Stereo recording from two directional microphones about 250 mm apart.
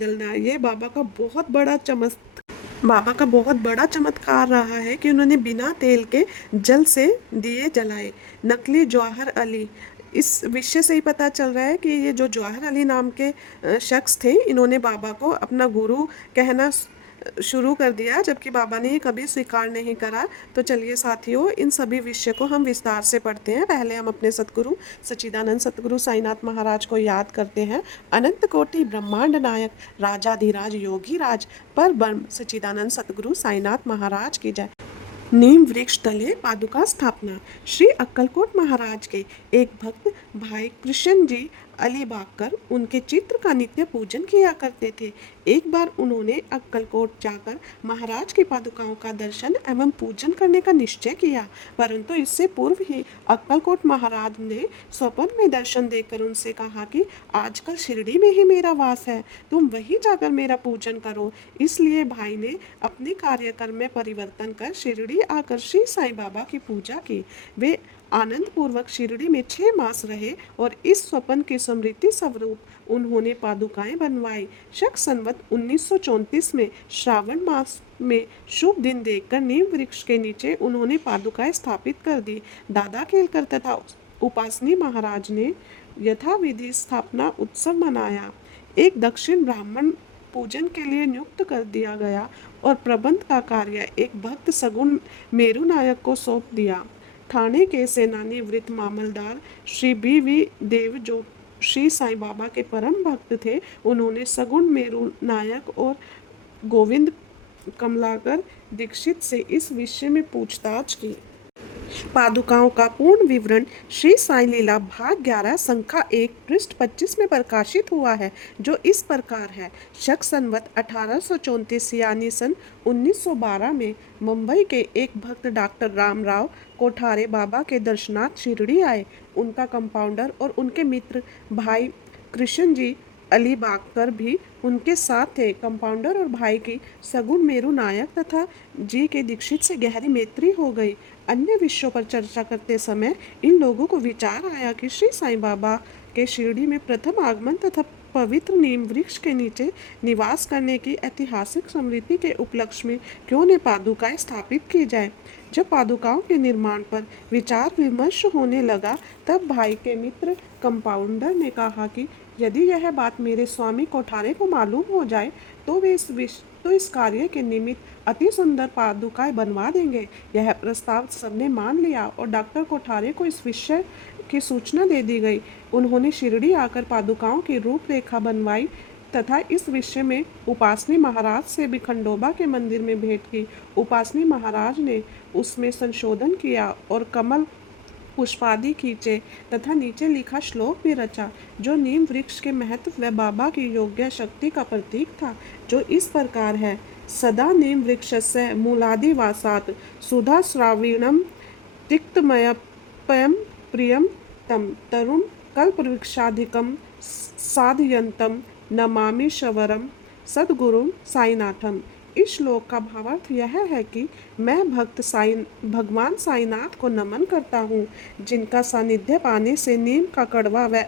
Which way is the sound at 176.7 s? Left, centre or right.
Left.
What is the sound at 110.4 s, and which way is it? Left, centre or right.
Speech, left.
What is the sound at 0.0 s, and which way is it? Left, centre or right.
Speech, left.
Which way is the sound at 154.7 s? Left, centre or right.
Left.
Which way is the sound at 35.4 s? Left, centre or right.
Left.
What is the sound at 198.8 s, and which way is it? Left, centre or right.
A woman's voice, left.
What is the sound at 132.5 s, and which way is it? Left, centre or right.
Speech, left.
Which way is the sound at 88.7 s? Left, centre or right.
Left.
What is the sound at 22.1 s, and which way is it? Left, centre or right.
A woman's voice, left.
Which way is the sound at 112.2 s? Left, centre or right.
Left.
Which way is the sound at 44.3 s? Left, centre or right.
Left.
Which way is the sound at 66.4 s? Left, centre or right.
Left.